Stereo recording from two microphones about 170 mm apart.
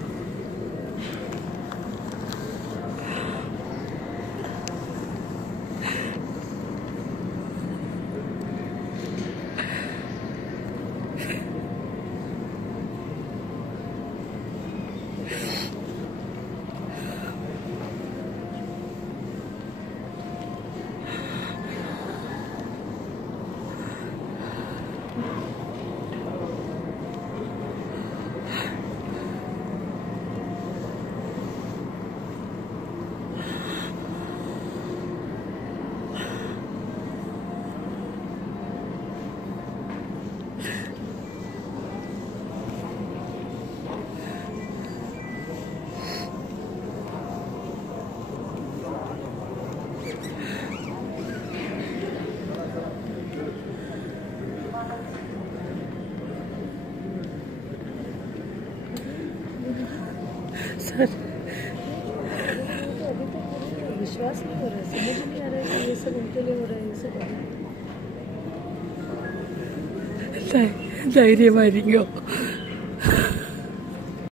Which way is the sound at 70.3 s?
60° right (ahead or behind).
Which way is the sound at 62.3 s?
50° right (ahead or behind).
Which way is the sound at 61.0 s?
80° right.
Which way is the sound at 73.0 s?
55° right (ahead or behind).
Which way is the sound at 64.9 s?
45° right (ahead or behind).